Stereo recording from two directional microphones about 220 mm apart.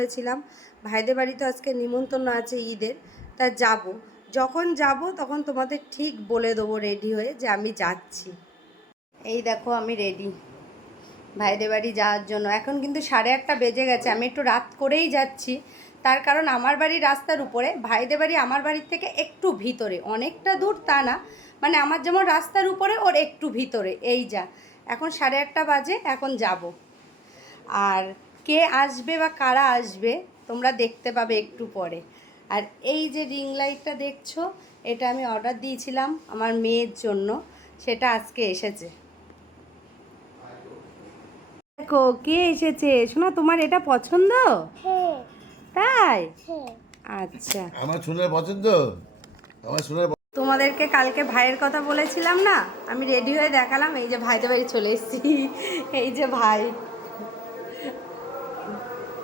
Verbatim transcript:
বলেছিলাম ভাইদের বাড়িতে আজকে নিমন্ত্রণ আছে ঈদের, তা যাব, যখন যাব তখন তোমাদের ঠিক বলে দেবো রেডি হয়ে যে আমি যাচ্ছি। এই দেখো আমি রেডি ভাইদের বাড়ি যাওয়ার জন্য। এখন কিন্তু সাড়ে আটটা বেজে গেছে, আমি একটু রাত করেই যাচ্ছি, তার কারণ আমার বাড়ি রাস্তার উপরে, ভাইদের বাড়ি আমার বাড়ির থেকে একটু ভিতরে, অনেকটা দূর তা না, মানে আমার যেমন রাস্তার উপরে ওর একটু ভিতরে। এই যা এখন সাড়ে আটটা বাজে, এখন যাব। আর কে আসবে বা কারা আসবে তোমরা দেখতে পাবে একটু পরে। আর এই যে রিং লাইটটা দেখছো, এটা আমি অর্ডার দিয়েছিলাম আমার মেয়ের জন্য, সেটা আজকে এসেছে। দেখো কে এসেছে, শোনা তোমার এটা পছন্দ? হ্যাঁ। তাই? হ্যাঁ। আচ্ছা আমার সোনার পছন্দ, আমার সোনার। তোমাদেরকে কালকে ভাইয়ের কথা বলেছিলাম না, আমি রেডি হয়ে দেখালাম। এই যে ভাইদের বাড়ি চলে এসেছি, এই যে ভাই।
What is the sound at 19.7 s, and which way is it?
A woman's voice, 15° left (ahead or behind).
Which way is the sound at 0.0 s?
10° left (ahead or behind).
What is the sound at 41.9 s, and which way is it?
A child's voice, 10° left (ahead or behind).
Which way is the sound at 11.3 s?
15° left (ahead or behind).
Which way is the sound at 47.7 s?
30° left (ahead or behind).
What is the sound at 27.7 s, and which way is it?
A woman's voice, 15° left (ahead or behind).